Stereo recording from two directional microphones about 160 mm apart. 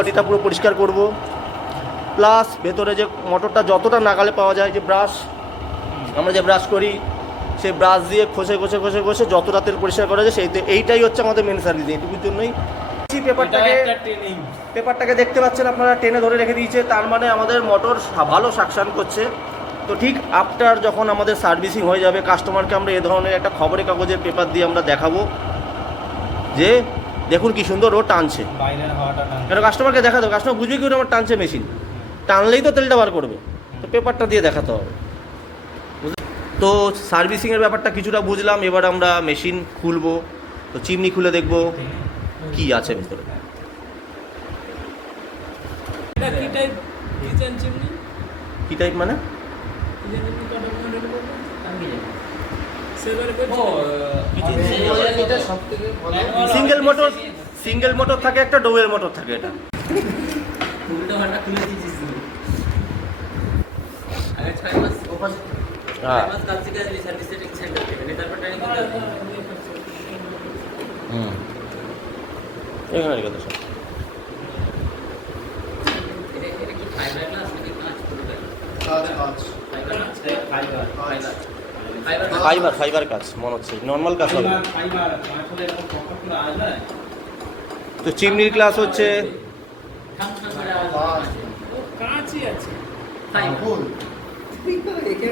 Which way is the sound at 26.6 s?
5° right (ahead or behind).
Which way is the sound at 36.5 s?
Centre (ahead or behind).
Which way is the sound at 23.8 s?
5° right (ahead or behind).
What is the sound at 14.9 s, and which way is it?
A man's voice, centre (ahead or behind).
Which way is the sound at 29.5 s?
Centre (ahead or behind).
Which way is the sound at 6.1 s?
5° left (ahead or behind).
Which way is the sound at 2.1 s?
Centre (ahead or behind).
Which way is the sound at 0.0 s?
Centre (ahead or behind).